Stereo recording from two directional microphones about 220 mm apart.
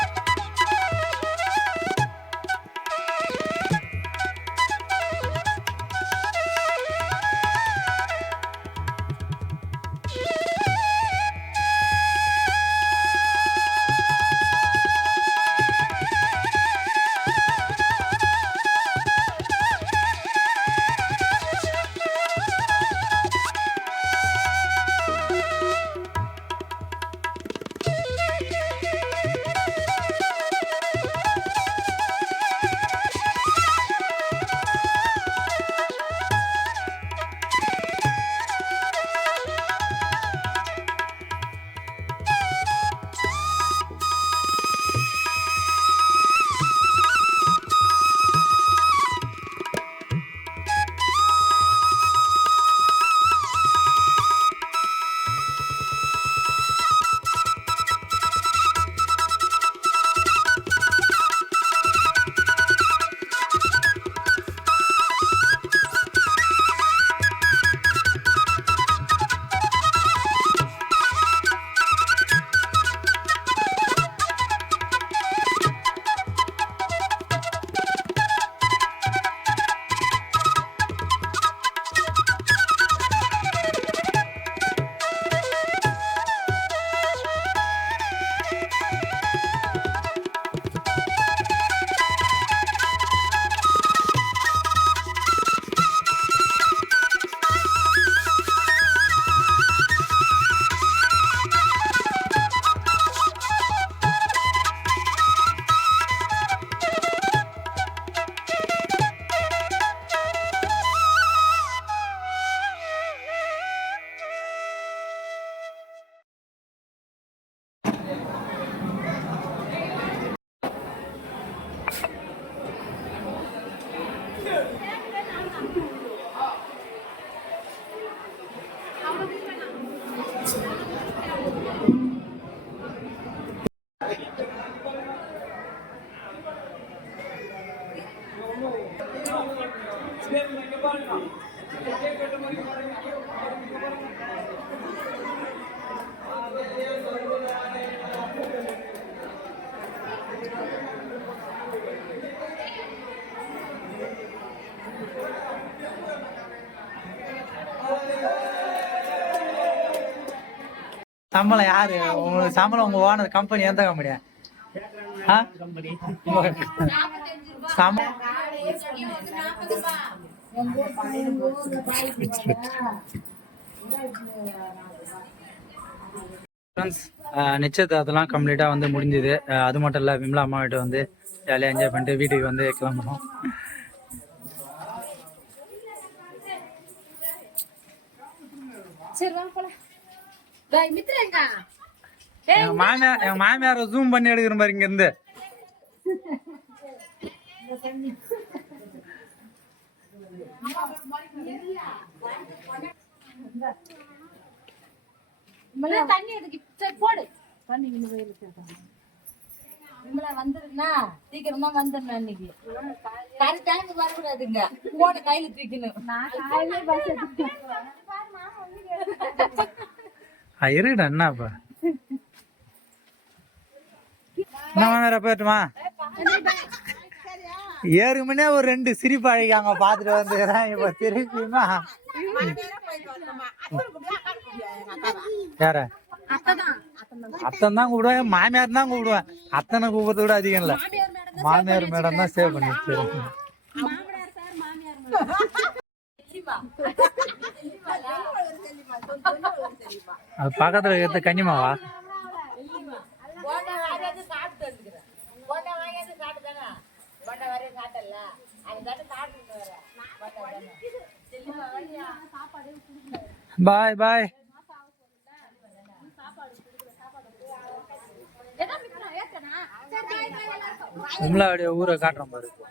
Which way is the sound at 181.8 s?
5° right (ahead or behind).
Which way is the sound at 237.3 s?
25° right (ahead or behind).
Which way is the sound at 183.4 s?
5° right (ahead or behind).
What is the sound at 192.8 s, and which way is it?
A man's voice, 5° right (ahead or behind).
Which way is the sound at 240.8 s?
55° right (ahead or behind).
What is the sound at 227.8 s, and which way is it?
A man's voice, 10° right (ahead or behind).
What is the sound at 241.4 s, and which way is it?
A man's voice, 20° right (ahead or behind).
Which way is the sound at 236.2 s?
55° right (ahead or behind).